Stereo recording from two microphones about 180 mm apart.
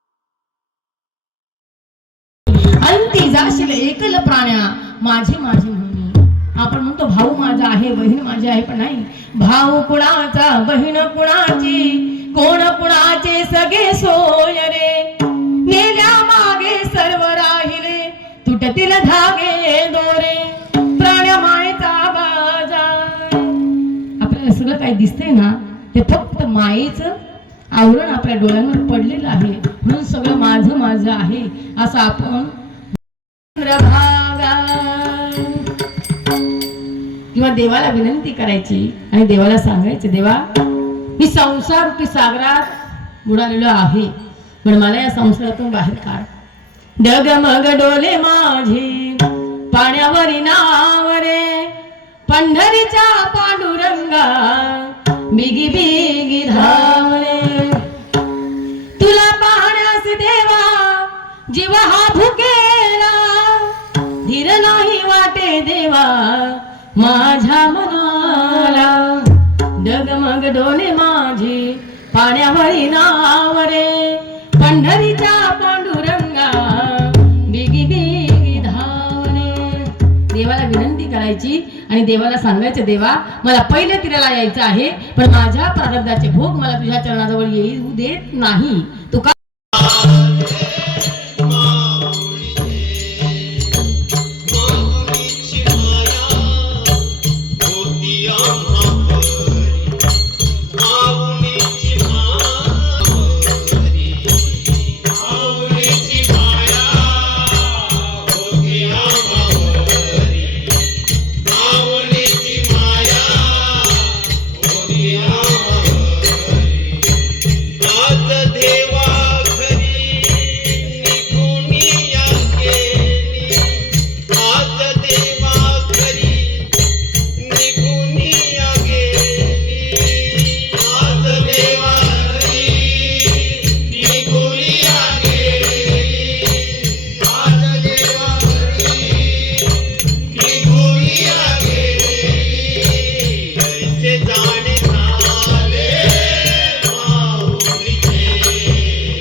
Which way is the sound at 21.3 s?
55° left (ahead or behind).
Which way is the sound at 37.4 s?
60° left (ahead or behind).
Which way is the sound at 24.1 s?
55° left (ahead or behind).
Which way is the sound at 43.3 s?
60° left (ahead or behind).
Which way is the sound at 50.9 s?
60° left (ahead or behind).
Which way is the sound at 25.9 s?
55° left (ahead or behind).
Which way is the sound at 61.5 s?
60° left (ahead or behind).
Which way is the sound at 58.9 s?
60° left (ahead or behind).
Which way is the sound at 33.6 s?
60° left (ahead or behind).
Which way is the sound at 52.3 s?
60° left (ahead or behind).